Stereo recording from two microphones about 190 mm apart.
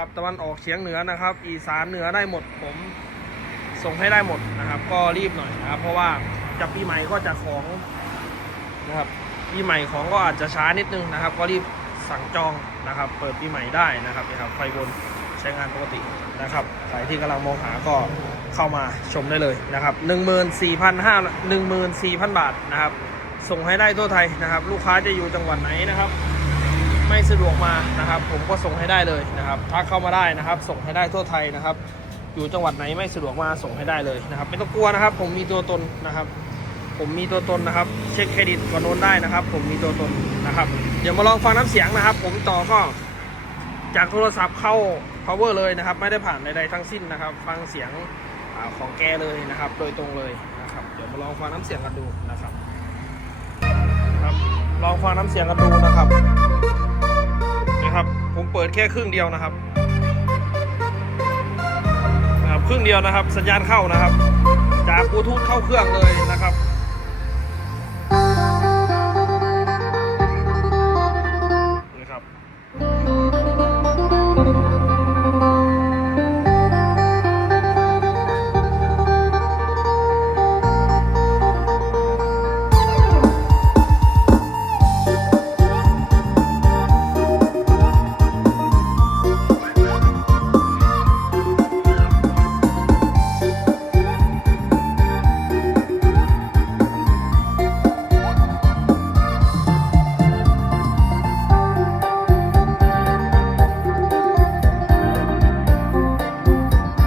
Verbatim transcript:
ตะวันออกเฉียงเหนือนะครับอีสานเหนือได้หมดผมส่งให้ได้หมดนะครับก็รีบหน่อยนะครับเพราะว่าจะปีใหม่ก็จะของนะครับปีใหม่ของก็อาจจะช้านิดนึงนะครับก็รีบสั่งจองนะครับเปิดปีใหม่ได้นะครับนะครับไฟวนใช้งานปกตินะครับใครที่กำลังมองหาก็เข้ามาชมได้เลยนะครับ หนึ่งหมื่นสี่พันห้าร้อย หนึ่งหมื่นสี่พัน บาทนะครับส่งให้ได้ทั่วไทยนะครับลูกค้าจะอยู่จังหวัดไหนนะครับไม่สะดวกมานะครับผมก็ส่งให้ได้เลยนะครับทักเข้ามาได้นะครับส่งให้ได้ทั่วไทยนะครับอยู่จังหวัดไหนไม่สะดวกมาส่งให้ได้เลยนะครับไม่ต้องกลัวนะครับผมมีตัวตนนะครับผมมีตัวตนนะครับเช็คเครดิตก่อนโอนได้นะครับผมมีตัวตนนะครับเดี๋ยวมาลองฟังน้ำเสียงนะครับผมต่อก็จากโทรศัพท์เข้า power เลยนะครับไม่ได้ผ่านใดๆทั้งสิ้นนะครับฟังเสียงของแกเลยนะครับโดยตรงเลยนะครับเดี๋ยวมาลองฟังน้ำเสียงกันดูนะครับครับลองฟังน้ำเสียงกันดูนะครับนะครับผมเปิดแค่ครึ่งเดียวนะครับนะครับครึ่งเดียวนะครับสัญญาณเข้านะครับจากบลูทูธเข้าเครื่องเลยนะครับนี่ครับ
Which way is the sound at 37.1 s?
10° left (ahead or behind).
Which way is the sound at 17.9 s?
20° left (ahead or behind).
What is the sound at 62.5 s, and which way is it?
Speech, 5° left (ahead or behind).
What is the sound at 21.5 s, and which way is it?
Speech, 15° left (ahead or behind).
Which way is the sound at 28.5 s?
5° left (ahead or behind).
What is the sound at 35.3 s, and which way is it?
Speech, 25° left (ahead or behind).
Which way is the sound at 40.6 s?
10° left (ahead or behind).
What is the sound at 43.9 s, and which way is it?
Speech, 10° left (ahead or behind).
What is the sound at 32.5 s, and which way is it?
Speech, centre (ahead or behind).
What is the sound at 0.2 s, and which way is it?
Speech, 15° left (ahead or behind).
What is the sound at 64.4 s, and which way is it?
Music, 15° left (ahead or behind).